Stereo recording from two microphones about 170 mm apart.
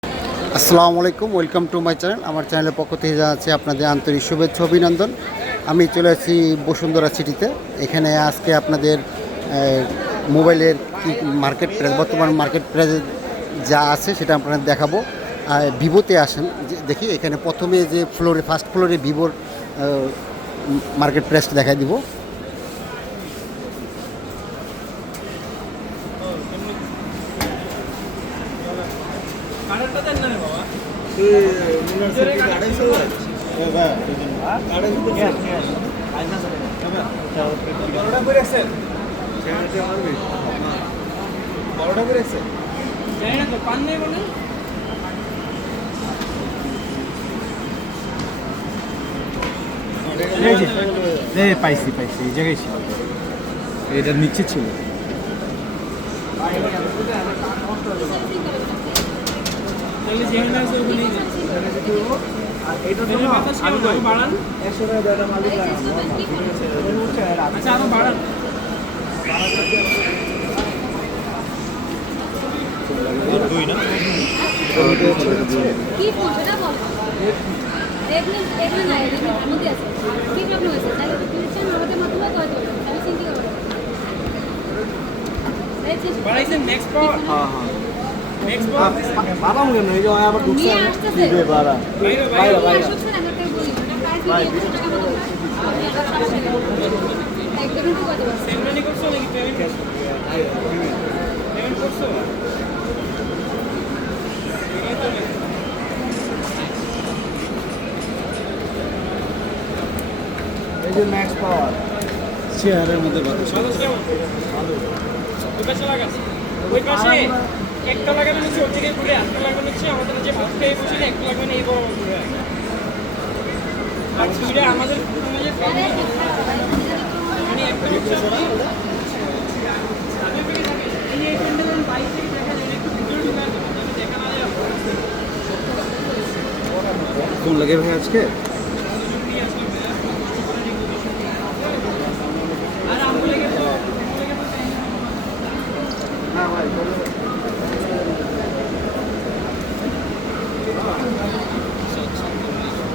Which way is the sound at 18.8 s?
15° left (ahead or behind).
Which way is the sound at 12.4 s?
30° left (ahead or behind).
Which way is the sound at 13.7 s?
15° left (ahead or behind).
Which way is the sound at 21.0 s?
15° left (ahead or behind).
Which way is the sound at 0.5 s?
15° left (ahead or behind).